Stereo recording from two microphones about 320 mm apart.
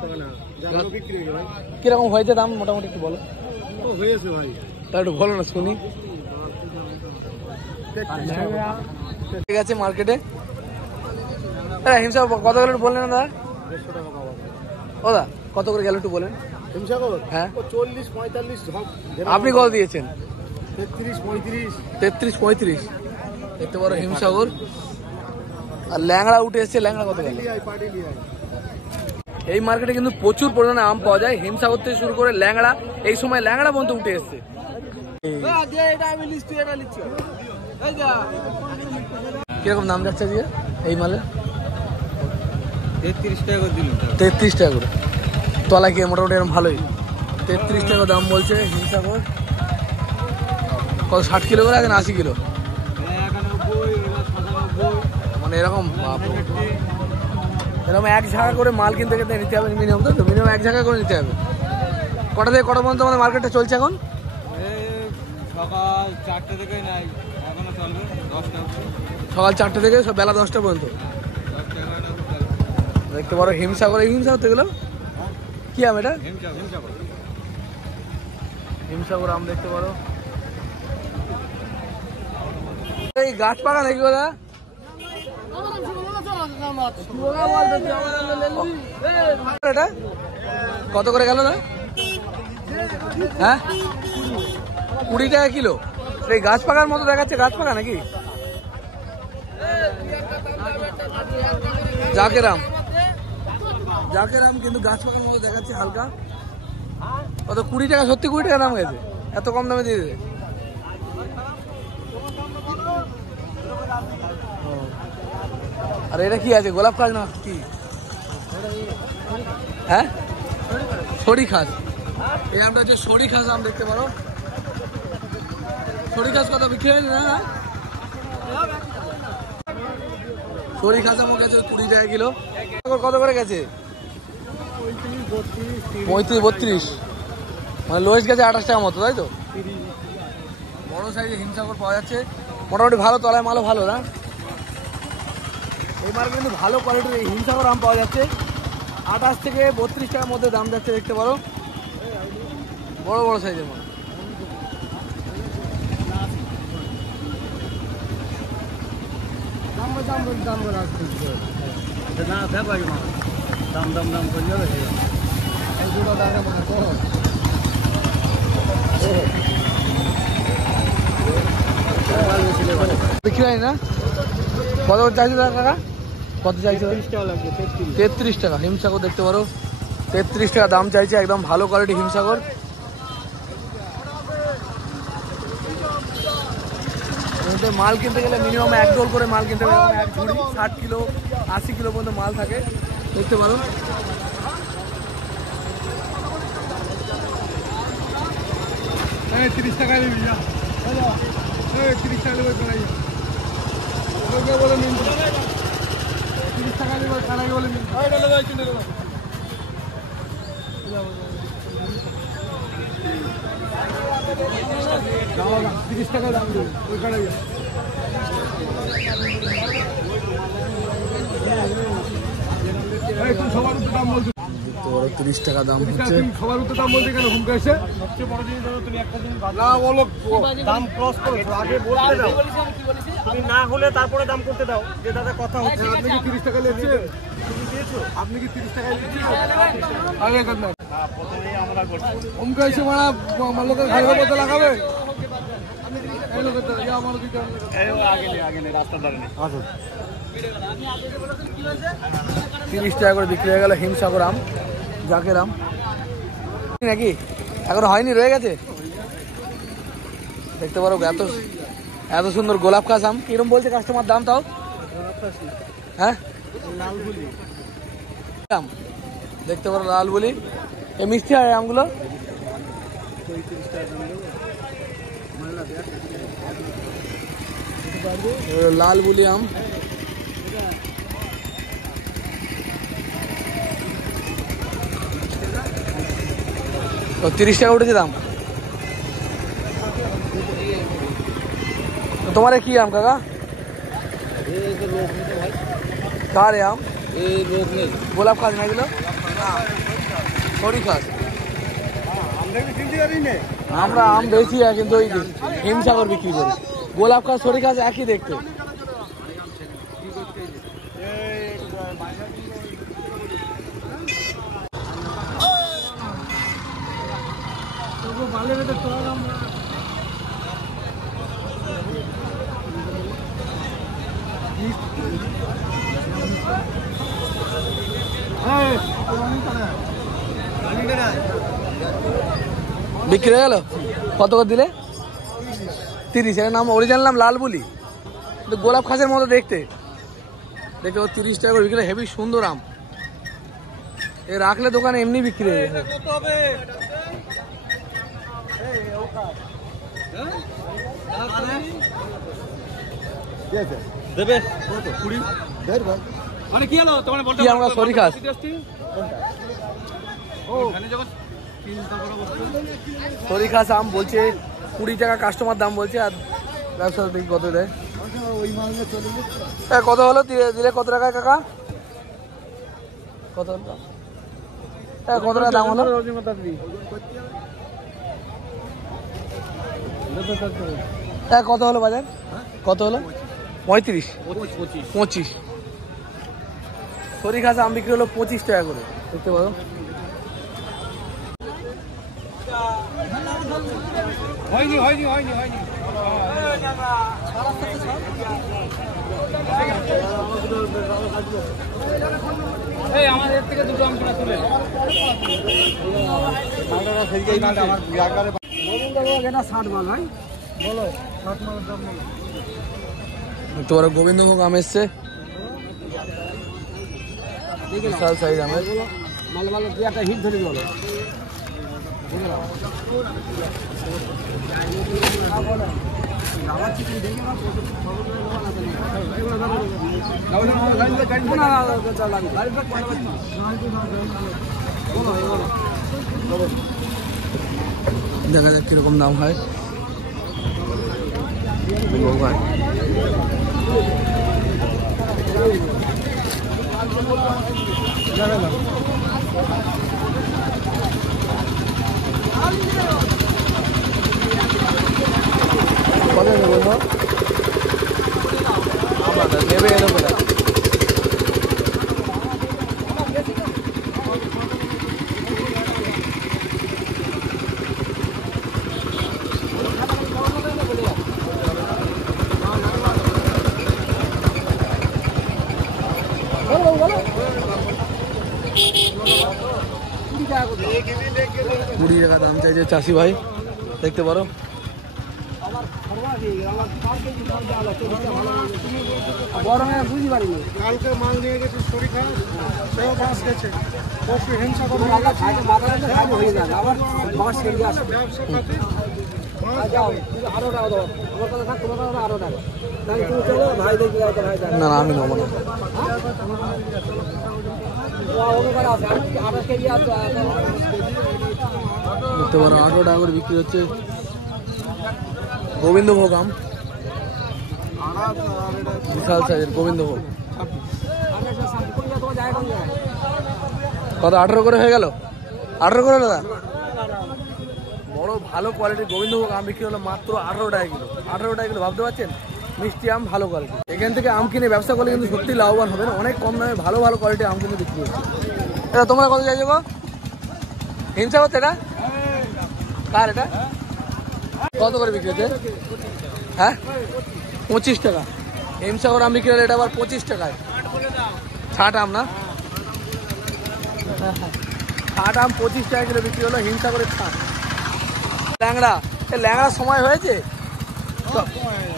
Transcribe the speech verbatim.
কিরকম হয়েছে দাম মোটামুটি একটু বলো। হয়েছে ভাই তা একটু বলো না শুনি। ঠিক আছে মার্কেটে হিমসাগর কত করে বললেন দাদা? দেড়শো টাকা পাওয়া ও দা কত করে গেল একটু বলেন। হিমসাগর হ্যাঁ চল্লিশ পঁয়তাল্লিশ। আপনি কত দিয়েছেন? তেত্রিশ পঁয়ত্রিশ। তেত্রিশ পঁয়ত্রিশ দেখতে পারো হিমসাগর। আর ল্যাংড়া উঠে এসছে, ল্যাংড়া কত গেল? এই মার্কেটে কিন্তু প্রচুর পরিমাণে আম পাওয়া যায়, হিমসাগর থেকে শুরু করে ল্যাংড়া, এই সময় ল্যাংড়া পর্যন্ত উঠে এসছে। কিরকম দাম যাচ্ছে আজকে এই মালে? তেত্রিশ টাকা করে দিল। তেত্রিশ টাকা করে তলা কি মোটামুটি এরকম ভালোই। তেত্রিশ টাকা দাম বলছে হিমসাগর। কত ষাট কিলো করে আছে না আশি কিলো? মানে এরকম এরকম এক ঝাঁকা করে মাল কিনতে কিনতে নিতে হবে মিনিমাম, তো মিনিমাম এক ঝাঁকা করে নিতে হবে। কটা থেকে কটা পর্যন্ত আমাদের মার্কেটটা চলছে এখন? সকাল চারটে থেকে নাই এখনো চলবে দশটা। সকাল চারটে থেকে সব বেলা দশটা পর্যন্ত দেখতে পারো হিমসাগর। এই হিমসাগর তো এগুলো কি আম? এটা হিমসাগর আম দেখতে পারো। এই গাছ পাকা নাকি ওরা? এটা কত করে গেল না? হ্যাঁ কুড়ি টাকা কিলো। এই গাছ পাকার মতো দেখাচ্ছে, গাছ পাকা নাকি? জাকের আম, জাকের আম কিন্তু গাছ পাকার মতো দেখাচ্ছে হালকা। কত কুড়ি টাকা? সত্যি কুড়ি টাকা দাম গেছে? এত কম দামে দিয়ে দেবে? আর এটা কি আছে? গোলাপ খাস না কি? হ্যাঁ সরি খাস। এই আমটা হচ্ছে সরি খাস আম দেখতে পারো। সরি খাস কত বিক্রি হয়নি না? সরি খাস আমার কাছে কুড়ি টাকা কিলো। কত করে গেছে? পঁয়ত্রিশ বত্রিশ, মানে লোয়েস্ট গেছে আঠাশ টাকা মতো, তাই তো? বড় সাইজে হিমসাগর পাওয়া যাচ্ছে, মোটামুটি ভালো তলায় মালও ভালো না? এই মার্কেটে কিন্তু ভালো কোয়ালিটির এই হিমসাগর আম পাওয়া যাচ্ছে। আঠাশ থেকে বত্রিশ টাকার মধ্যে দাম যাচ্ছে দেখতে পারো, বড় বড় সাইজের মাল। দাম দাম দাম করে যাবে বিক্রি হয় না? কত চাইছে কাকা? কত চাইছে? তেত্রিশ টাকা হিমসাগর দেখতে পারো। তেত্রিশ টাকা দাম চাইছে, একদম ভালো কোয়ালিটি হিমসাগর। মাল কিনতে গেলে মিনিমাম এক ডোল করে মাল কিনতে গেলে এক ঝুড়ি ষাট কিলো আশি কিলো পর্যন্ত মাল থাকে দেখতে পারো। তিরিশ টাকা তিরিশ টাকা বলে তিরিশ টাকা বলে তিরিশ টাকা দাম দেবে ওই কাড়াই। সবার উপরে দাম বলছে, তিরিশ টাকা দাম হচ্ছে। সবার উপরে দাম বলছে কেন? হুমকা এসে সবচেয়ে বড় জিনিস তুমি একটা জিনিস না বলো, দাম ক্রস করো, আগে বলতে দাও। তুমি না হলে তারপরে দাম করতে দাও, যে দাদা কথা হচ্ছে। আপনি কি তিরিশ টাকা নিয়েছেন? তুমি দিয়েছো? আপনি কি তিরিশ টাকা নিয়েছেন? আগে কত না প্রথমেই আমরা করছি। হুমকা এসে মারা লোকের খাইয়ে বলতে লাগাবে। এই লোকের তো ইয়া আমার দিকে এই আগে নে আগে নে রাস্তা ধারে নে। আচ্ছা তিরিশ টাকা করে বিক্রি হয়ে গেল হিমসাগর আম, জাকের আম নাকি এখন হয়নি, রয়ে গেছে দেখতে পারো। এত এত সুন্দর গোলাপ খাস আম কিরম বলছে কাস্টমার দাম? তাও হ্যাঁ দাম দেখতে পারো, লাল বলি। এই মিষ্টি হয় আমগুলো লাল বুলি আম। তিরিশ টাকা উঠেছে দাম। তোমার কি আম কাকা? কার আম? গোলাপ খাস না এগুলো? সরি খাস? আমরা আম বেশি হয় কিন্তু ওই হিমসাগর বিক্রি করি। গোলাপ খাস সরি খাস একই দেখতে। বিক্রি হয়ে গেল? কত করে দিলে? তিরিশ। এর নাম অরিজিনাল নাম লাল বুলি, গোলাপ খাসের মতো দেখতে। দেখতে তিরিশ টাকা করে বিক্রি। হেভি সুন্দর আম, এ রাখলে দোকানে এমনি বিক্রি হয়ে যাবে। আমরা সরি খাস সরি খাস আম বলছে কুড়ি টাকা কাস্টমার দাম বলছে, আর ব্যবসা দেখি কত দেয়। কত হলো দিলে? কত টাকায় কাকা? কত হলো? কত টাকা দাম হলো? কত হলো বাজার? কত হলো? পঁয়ত্রিশ পঁচিশ। সরি খাস আম বিক্রি হলো পঁচিশ টাকা করে, দেখতে পারো। হয়নি হয়নি হয়নি হয়নি আমাদের থেকে দুটো আম তুলে ষাট মাল ভাই বলো। ষাট মালের দাম বলো। তোমার গোবিন্দভোগ আম এসছে, বিশাল সাইজ আমের। মাল মাল একটা হিট ধরে বলো। দেখা যাক কিরকম দাম হয়। নেবে এলো কোথায়? কুড়ি টাকা দাম চাইছে চাষি ভাই, দেখতে পারো। বুঝতে পারিনি কালকে মাল নিয়ে গেছে সরি খাস, সেও বাস গেছে পশু হিংসা করে হয়ে যাবে। আবার বাস সেরে আসে ব্যবসা যাও আরো টাকা দাও। আমার কথা থাক, তোমার কথা আরো টাকা। তাহলে তুমি চলো ভাই দেখি ভাই। না না আমি নেবো না। দেখতে পারো আঠারো টাকা করে বিক্রি হচ্ছে গোবিন্দভোগ আম, বিশাল সাইজের গোবিন্দভোগ। কত? আঠারো করে হয়ে গেল? আঠারো করে দাদা? বড় ভালো কোয়ালিটির গোবিন্দভোগ আম বিক্রি হলো মাত্র আঠারো টাকা কিলো। আঠারো টাকা কিলো ভাবতে পারছেন? মিষ্টি আম, ভালো কোয়ালিটি। এখান থেকে আম কিনে ব্যবসা করলে কিন্তু সত্যি লাভবান হবেন। অনেক কম দামে ভালো ভালো কোয়ালিটির আম কিনে বিক্রি হচ্ছে। এটা তোমরা কত চাইছো গো? হিংসা করছে এটা? কার এটা? কত করে বিক্রি হচ্ছে? হ্যাঁ পঁচিশ টাকা। হিমসাগর আম বিক্রি হলে এটা আবার পঁচিশ টাকায়। ছাট আম না? ছাট আম পঁচিশ টাকা কিলো বিক্রি হলো হিমসাগরের ছাট। ল্যাংড়া, ল্যাংড়ার সময় হয়েছে?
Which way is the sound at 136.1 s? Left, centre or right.
Centre.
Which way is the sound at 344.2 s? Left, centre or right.
Centre.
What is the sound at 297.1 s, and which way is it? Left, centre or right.
Speech, left.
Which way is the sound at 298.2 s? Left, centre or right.
Centre.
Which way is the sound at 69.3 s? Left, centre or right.
Centre.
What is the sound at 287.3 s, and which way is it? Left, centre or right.
Speech, centre.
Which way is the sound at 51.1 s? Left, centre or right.
Centre.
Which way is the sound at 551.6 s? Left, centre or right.
Centre.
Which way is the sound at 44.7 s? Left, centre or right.
Left.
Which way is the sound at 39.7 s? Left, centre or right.
Centre.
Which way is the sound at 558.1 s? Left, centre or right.
Centre.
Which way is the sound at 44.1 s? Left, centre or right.
Centre.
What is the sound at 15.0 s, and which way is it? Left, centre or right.
A man's voice, centre.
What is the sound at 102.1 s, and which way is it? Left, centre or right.
A man's voice, centre.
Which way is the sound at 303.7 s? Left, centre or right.
Centre.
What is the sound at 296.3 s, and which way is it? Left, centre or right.
Speech, centre.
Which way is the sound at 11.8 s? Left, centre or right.
Centre.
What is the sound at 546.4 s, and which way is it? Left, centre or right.
Speech, centre.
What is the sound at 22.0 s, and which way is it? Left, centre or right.
A man's voice, centre.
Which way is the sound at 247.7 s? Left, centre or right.
Left.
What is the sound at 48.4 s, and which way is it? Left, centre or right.
Speech, centre.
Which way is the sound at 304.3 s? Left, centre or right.
Centre.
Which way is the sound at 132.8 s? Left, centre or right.
Centre.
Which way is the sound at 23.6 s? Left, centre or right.
Centre.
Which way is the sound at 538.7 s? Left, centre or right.
Centre.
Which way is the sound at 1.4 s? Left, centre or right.
Centre.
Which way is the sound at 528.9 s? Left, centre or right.
Centre.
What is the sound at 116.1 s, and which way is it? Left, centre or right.
Speech, centre.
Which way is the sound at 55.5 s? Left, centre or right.
Centre.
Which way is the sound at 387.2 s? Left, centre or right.
Centre.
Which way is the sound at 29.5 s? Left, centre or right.
Centre.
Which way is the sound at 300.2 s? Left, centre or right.
Left.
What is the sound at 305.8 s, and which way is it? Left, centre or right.
Speech, centre.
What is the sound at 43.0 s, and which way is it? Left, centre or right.
Speech, left.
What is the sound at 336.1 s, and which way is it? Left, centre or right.
Speech, centre.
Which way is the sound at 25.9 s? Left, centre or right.
Centre.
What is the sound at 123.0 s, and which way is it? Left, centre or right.
A man's voice, centre.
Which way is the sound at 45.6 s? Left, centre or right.
Centre.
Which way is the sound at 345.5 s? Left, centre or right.
Left.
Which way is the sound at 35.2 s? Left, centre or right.
Centre.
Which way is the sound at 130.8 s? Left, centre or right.
Centre.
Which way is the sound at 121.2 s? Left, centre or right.
Centre.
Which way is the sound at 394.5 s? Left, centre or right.
Left.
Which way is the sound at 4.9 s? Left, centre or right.
Centre.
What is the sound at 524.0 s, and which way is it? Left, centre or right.
A man's voice, centre.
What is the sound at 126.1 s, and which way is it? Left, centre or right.
A man's voice, centre.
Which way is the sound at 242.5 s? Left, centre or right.
Centre.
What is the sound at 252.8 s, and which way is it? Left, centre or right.
Speech, centre.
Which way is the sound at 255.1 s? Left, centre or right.
Right.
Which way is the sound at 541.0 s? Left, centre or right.
Centre.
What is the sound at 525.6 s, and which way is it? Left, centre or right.
Speech, centre.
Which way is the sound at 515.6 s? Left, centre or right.
Centre.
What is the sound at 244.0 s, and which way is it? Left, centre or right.
Speech, left.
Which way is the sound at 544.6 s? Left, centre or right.
Centre.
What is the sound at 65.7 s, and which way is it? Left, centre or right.
Speech, left.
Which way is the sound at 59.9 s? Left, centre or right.
Right.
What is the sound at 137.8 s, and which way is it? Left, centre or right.
Speech, centre.